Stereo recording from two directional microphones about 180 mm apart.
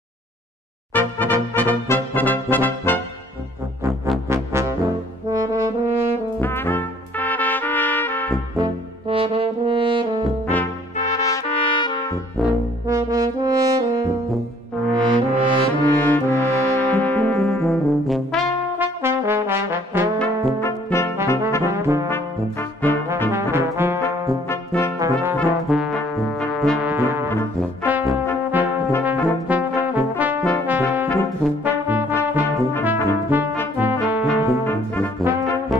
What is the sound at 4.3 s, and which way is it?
Brass instrument, 15° right (ahead or behind).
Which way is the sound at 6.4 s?
10° left (ahead or behind).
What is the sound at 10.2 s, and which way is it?
Brass instrument, 10° left (ahead or behind).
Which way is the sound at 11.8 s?
20° left (ahead or behind).